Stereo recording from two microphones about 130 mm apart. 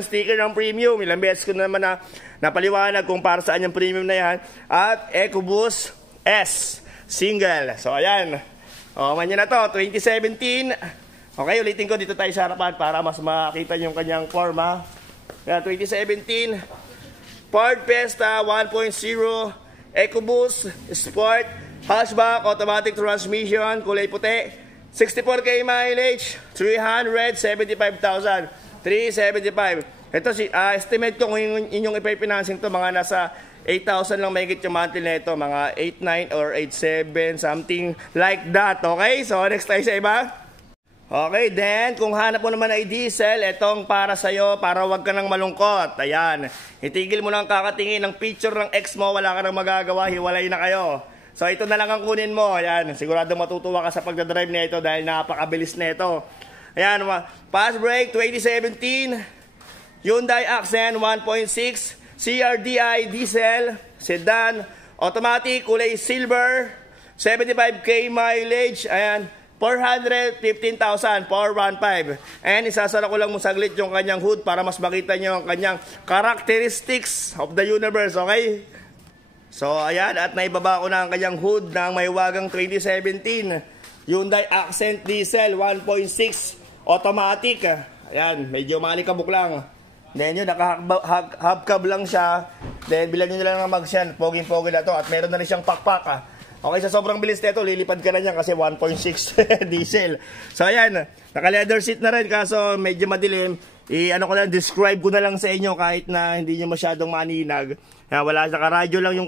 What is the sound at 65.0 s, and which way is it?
A man's voice, centre (ahead or behind).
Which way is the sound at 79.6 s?
Centre (ahead or behind).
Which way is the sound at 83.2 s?
30° left (ahead or behind).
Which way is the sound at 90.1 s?
25° left (ahead or behind).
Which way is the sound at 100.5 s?
10° left (ahead or behind).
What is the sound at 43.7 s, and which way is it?
A man's voice, 10° left (ahead or behind).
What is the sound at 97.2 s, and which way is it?
A man's voice, 20° left (ahead or behind).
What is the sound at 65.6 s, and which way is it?
A man's voice, centre (ahead or behind).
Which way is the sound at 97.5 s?
35° left (ahead or behind).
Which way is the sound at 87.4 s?
50° left (ahead or behind).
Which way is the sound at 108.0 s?
Centre (ahead or behind).